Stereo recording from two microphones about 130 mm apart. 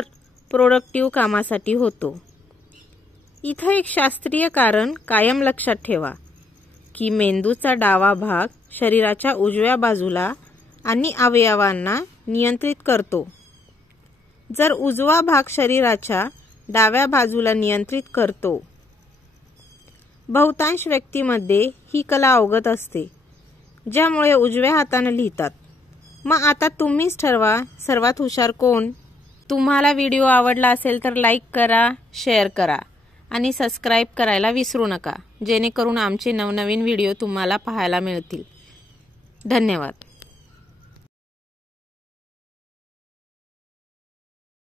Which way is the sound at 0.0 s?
5° left (ahead or behind).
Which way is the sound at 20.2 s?
20° left (ahead or behind).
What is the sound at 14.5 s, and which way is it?
Speech, 15° left (ahead or behind).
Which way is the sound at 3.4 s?
10° left (ahead or behind).